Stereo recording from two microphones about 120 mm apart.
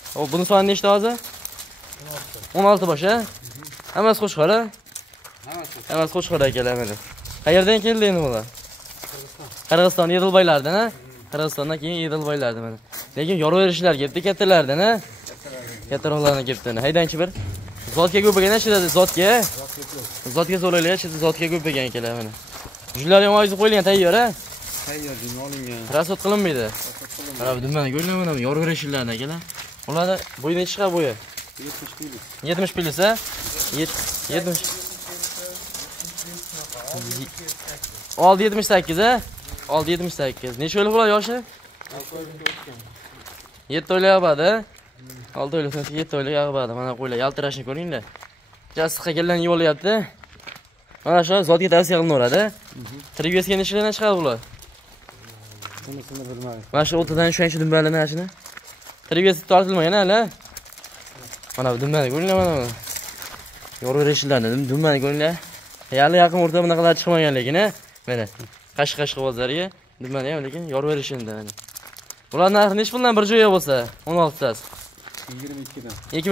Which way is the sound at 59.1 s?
10° left (ahead or behind).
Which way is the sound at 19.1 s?
15° left (ahead or behind).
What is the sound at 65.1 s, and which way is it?
Speech, 10° left (ahead or behind).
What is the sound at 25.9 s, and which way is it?
Speech, centre (ahead or behind).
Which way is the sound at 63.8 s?
20° left (ahead or behind).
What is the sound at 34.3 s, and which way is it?
Speech, 5° left (ahead or behind).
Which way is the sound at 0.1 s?
15° left (ahead or behind).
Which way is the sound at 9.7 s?
10° left (ahead or behind).